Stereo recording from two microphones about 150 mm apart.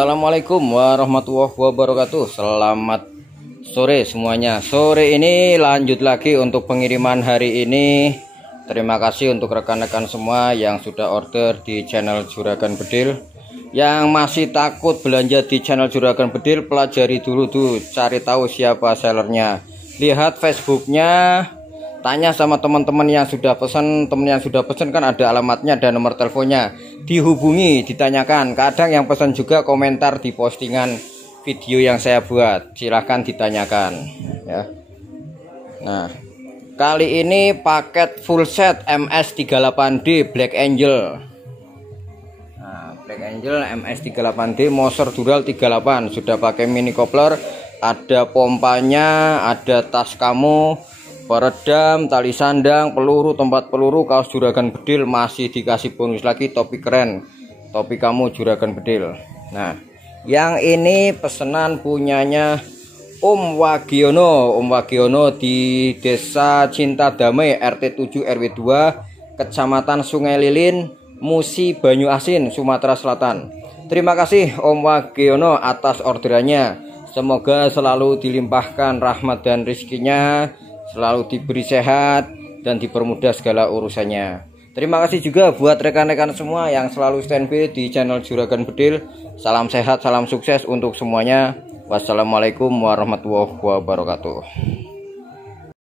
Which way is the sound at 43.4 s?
Centre (ahead or behind).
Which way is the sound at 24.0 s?
5° left (ahead or behind).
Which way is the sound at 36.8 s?
10° left (ahead or behind).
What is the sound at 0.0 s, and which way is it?
Speech, centre (ahead or behind).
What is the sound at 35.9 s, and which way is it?
Speech, 35° left (ahead or behind).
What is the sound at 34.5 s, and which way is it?
Speech, 20° left (ahead or behind).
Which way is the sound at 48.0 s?
Centre (ahead or behind).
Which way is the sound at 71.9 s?
5° left (ahead or behind).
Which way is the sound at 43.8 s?
15° left (ahead or behind).